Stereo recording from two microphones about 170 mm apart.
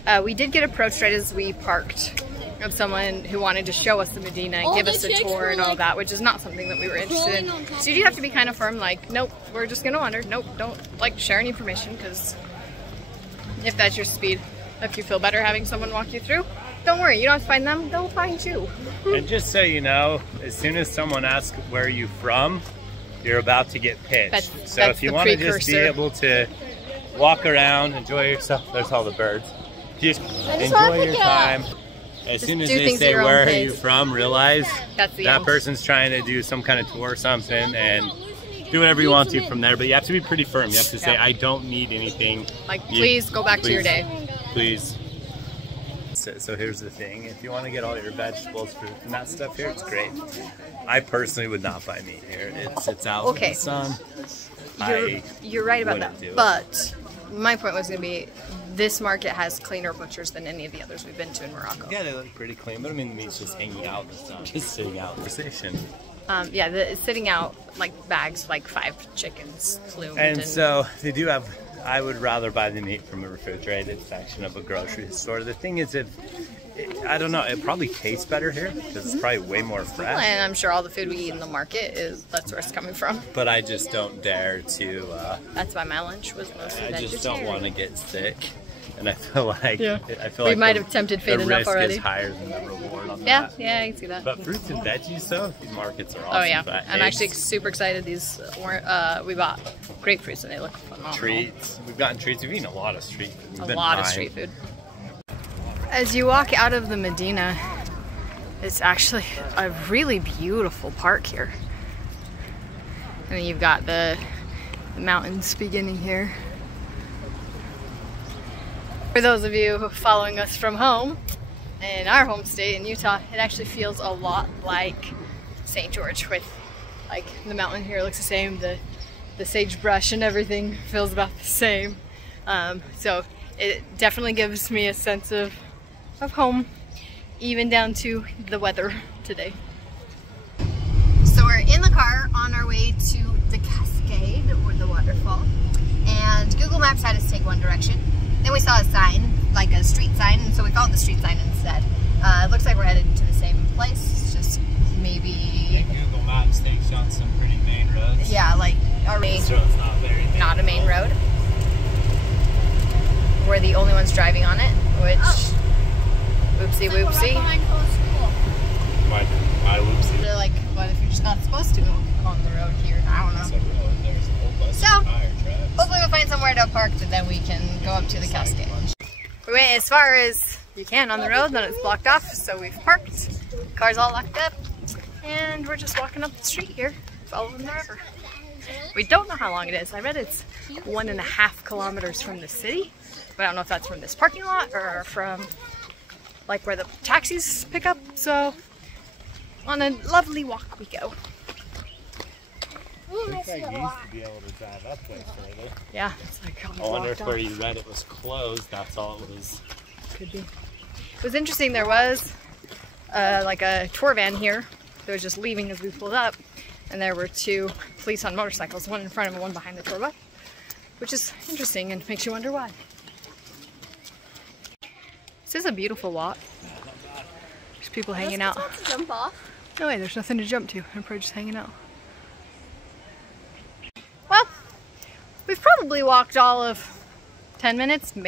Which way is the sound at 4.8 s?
30° right (ahead or behind).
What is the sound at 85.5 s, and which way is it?
Speech, 5° right (ahead or behind).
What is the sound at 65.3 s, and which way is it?
Speech, 15° left (ahead or behind).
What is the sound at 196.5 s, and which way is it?
Speech, 5° left (ahead or behind).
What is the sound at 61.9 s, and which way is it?
Speech, 20° left (ahead or behind).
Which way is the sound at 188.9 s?
5° left (ahead or behind).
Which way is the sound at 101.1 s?
25° left (ahead or behind).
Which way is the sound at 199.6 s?
Centre (ahead or behind).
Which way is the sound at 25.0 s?
5° left (ahead or behind).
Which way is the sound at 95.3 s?
25° left (ahead or behind).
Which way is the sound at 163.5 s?
10° left (ahead or behind).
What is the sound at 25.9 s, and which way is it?
Speech, 15° left (ahead or behind).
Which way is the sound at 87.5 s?
35° left (ahead or behind).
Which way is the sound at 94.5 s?
15° left (ahead or behind).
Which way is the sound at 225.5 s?
5° left (ahead or behind).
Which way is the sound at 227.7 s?
10° left (ahead or behind).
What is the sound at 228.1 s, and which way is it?
Speech, 5° left (ahead or behind).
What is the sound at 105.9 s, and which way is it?
Speech, 5° left (ahead or behind).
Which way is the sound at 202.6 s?
30° left (ahead or behind).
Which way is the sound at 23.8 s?
15° left (ahead or behind).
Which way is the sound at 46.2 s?
15° left (ahead or behind).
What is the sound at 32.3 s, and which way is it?
Speech, 35° left (ahead or behind).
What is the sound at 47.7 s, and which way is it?
Speech, 10° left (ahead or behind).